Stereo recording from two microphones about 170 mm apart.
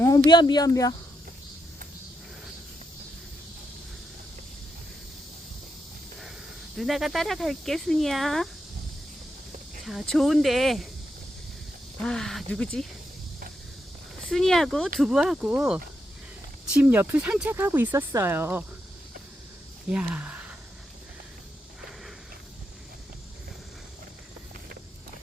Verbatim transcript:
어 미안 미안 미안. 누나가 따라갈게 순이야. 자 좋은데 아 누구지? 순이하고 두부하고 집 옆을 산책하고 있었어요. 이야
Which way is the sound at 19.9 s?
5° right (ahead or behind).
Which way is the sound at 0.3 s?
25° left (ahead or behind).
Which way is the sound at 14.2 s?
Centre (ahead or behind).